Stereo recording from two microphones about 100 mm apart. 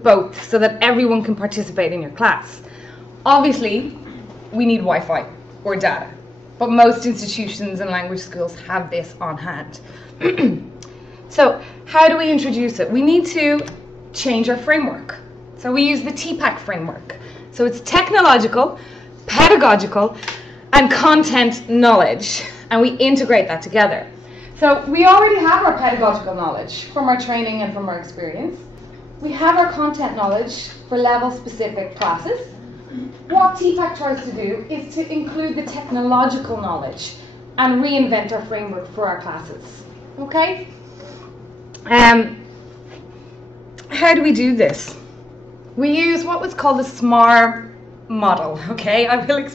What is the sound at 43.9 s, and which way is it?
Speech, 5° left (ahead or behind).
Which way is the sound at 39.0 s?
75° right (ahead or behind).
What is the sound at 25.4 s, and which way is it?
A woman's voice, 40° right (ahead or behind).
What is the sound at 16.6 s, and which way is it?
A woman's voice, 5° left (ahead or behind).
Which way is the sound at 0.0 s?
10° right (ahead or behind).